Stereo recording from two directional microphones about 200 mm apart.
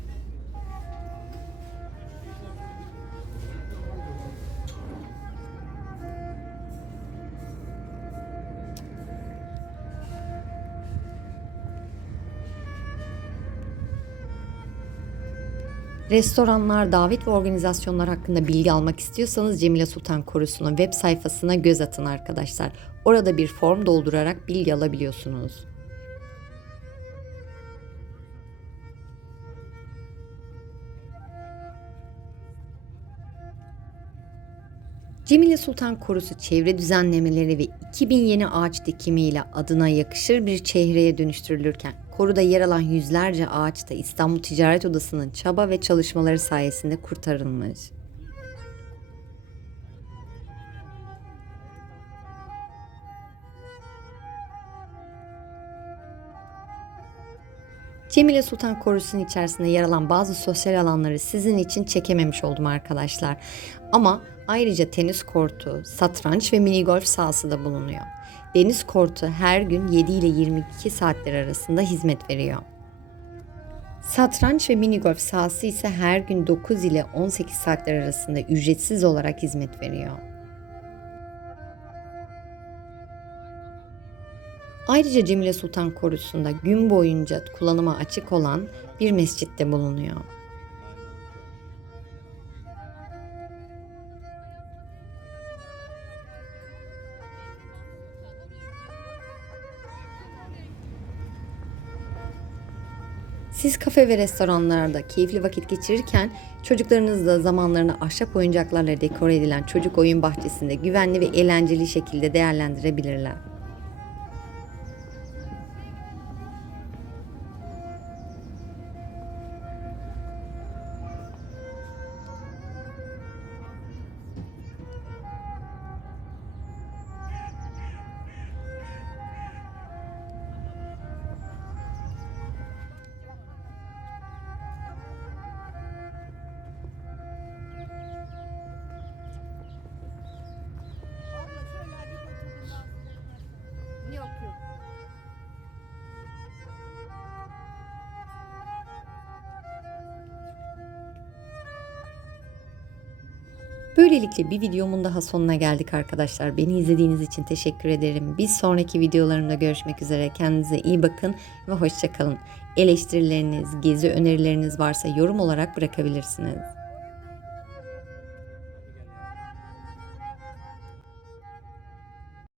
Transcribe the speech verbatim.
Restoranlar, davet ve organizasyonlar hakkında bilgi almak istiyorsanız Cemile Sultan Korusu'nun web sayfasına göz atın arkadaşlar. Orada bir form doldurarak bilgi alabiliyorsunuz. Cemile Sultan Korusu çevre düzenlemeleri ve iki bin yeni ağaç dikimiyle adına yakışır bir çehreye dönüştürülürken, koruda yer alan yüzlerce ağaç da İstanbul Ticaret Odası'nın çaba ve çalışmaları sayesinde kurtarılmış. Cemile Sultan Korusu'nun içerisinde yer alan bazı sosyal alanları sizin için çekememiş oldum arkadaşlar. Ama ayrıca tenis kortu, satranç ve mini golf sahası da bulunuyor. Deniz kortu her gün yedi ile yirmi iki saatler arasında hizmet veriyor. Satranç ve mini golf sahası ise her gün dokuz ile on sekiz saatler arasında ücretsiz olarak hizmet veriyor. Ayrıca Cemile Sultan Korusu'nda gün boyunca kullanıma açık olan bir mescit de bulunuyor. Siz kafe ve restoranlarda keyifli vakit geçirirken çocuklarınız da zamanlarını ahşap oyuncaklarla dekore edilen çocuk oyun bahçesinde güvenli ve eğlenceli şekilde değerlendirebilirler. Böylelikle bir videomun daha sonuna geldik arkadaşlar. Beni izlediğiniz için teşekkür ederim. Bir sonraki videolarımda görüşmek üzere. Kendinize iyi bakın ve hoşça kalın. Eleştirileriniz, gezi önerileriniz varsa yorum olarak bırakabilirsiniz.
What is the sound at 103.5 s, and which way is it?
A woman's voice, 40° right (ahead or behind).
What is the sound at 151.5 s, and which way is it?
Music, 5° left (ahead or behind).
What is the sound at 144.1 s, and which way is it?
Vehicle, centre (ahead or behind).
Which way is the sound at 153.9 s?
40° right (ahead or behind).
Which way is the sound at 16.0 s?
45° right (ahead or behind).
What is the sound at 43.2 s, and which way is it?
Speech, 50° right (ahead or behind).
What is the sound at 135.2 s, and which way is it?
Music, 5° right (ahead or behind).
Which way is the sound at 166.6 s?
5° left (ahead or behind).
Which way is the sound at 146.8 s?
Centre (ahead or behind).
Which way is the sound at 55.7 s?
5° right (ahead or behind).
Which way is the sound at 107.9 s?
45° right (ahead or behind).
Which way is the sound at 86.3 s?
40° right (ahead or behind).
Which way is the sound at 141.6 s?
40° left (ahead or behind).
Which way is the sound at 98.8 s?
5° right (ahead or behind).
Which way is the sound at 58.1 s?
45° right (ahead or behind).